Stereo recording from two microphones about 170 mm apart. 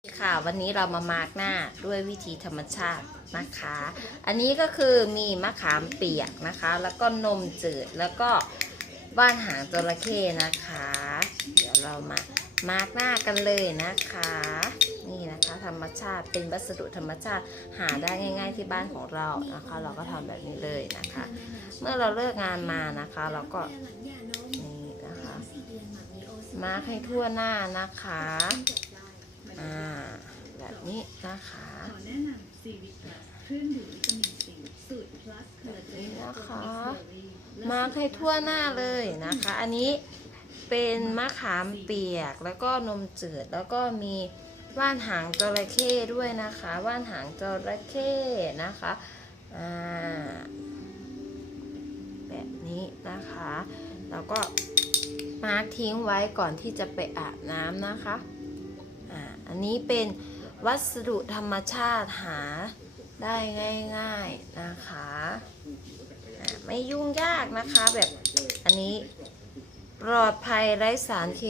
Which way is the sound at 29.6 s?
5° left (ahead or behind).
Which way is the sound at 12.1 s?
5° right (ahead or behind).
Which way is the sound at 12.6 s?
10° left (ahead or behind).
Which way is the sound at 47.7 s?
10° left (ahead or behind).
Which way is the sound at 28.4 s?
10° right (ahead or behind).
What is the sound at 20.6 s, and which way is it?
A woman's voice, 10° left (ahead or behind).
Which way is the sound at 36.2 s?
15° left (ahead or behind).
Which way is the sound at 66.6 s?
5° left (ahead or behind).